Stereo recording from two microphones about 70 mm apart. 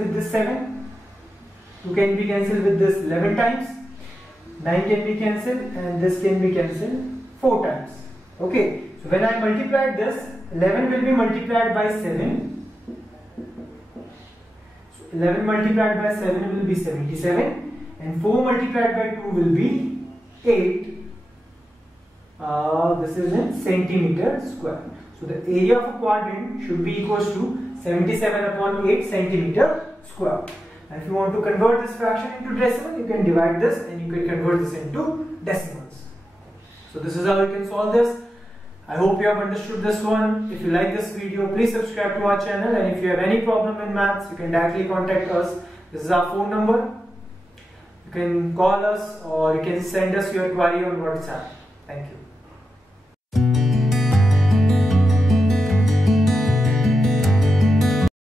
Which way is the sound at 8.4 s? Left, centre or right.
Centre.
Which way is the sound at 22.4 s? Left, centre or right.
Centre.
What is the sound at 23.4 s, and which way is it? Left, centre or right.
A man's voice, centre.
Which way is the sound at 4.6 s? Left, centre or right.
Centre.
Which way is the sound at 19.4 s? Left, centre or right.
Centre.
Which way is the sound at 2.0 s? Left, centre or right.
Centre.